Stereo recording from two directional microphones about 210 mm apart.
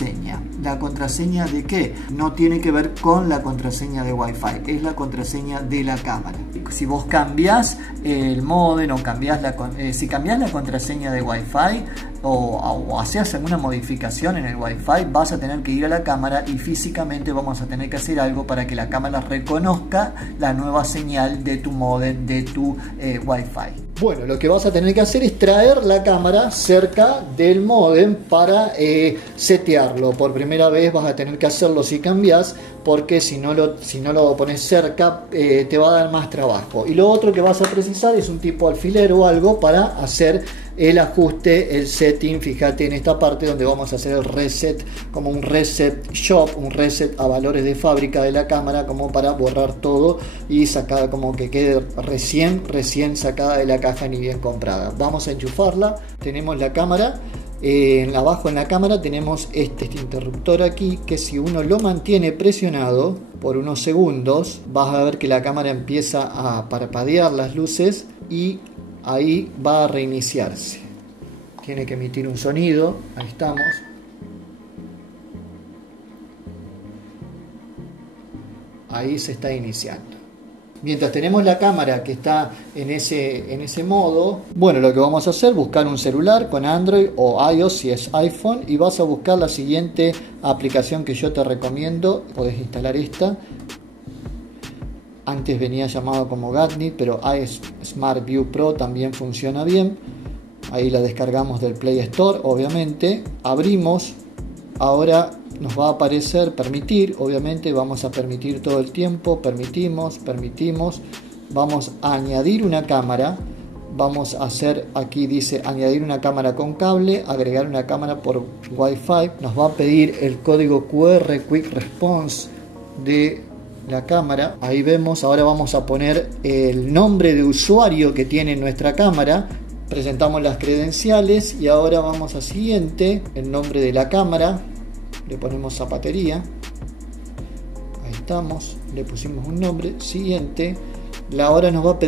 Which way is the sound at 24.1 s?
45° right (ahead or behind).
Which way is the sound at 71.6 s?
45° right (ahead or behind).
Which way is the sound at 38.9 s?
40° right (ahead or behind).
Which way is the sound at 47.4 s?
45° right (ahead or behind).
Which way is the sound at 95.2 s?
30° right (ahead or behind).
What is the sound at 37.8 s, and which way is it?
Speech, 25° right (ahead or behind).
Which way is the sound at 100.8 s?
35° right (ahead or behind).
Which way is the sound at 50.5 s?
40° right (ahead or behind).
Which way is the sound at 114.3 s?
35° right (ahead or behind).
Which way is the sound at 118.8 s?
30° right (ahead or behind).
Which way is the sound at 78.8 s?
45° right (ahead or behind).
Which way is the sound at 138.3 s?
35° right (ahead or behind).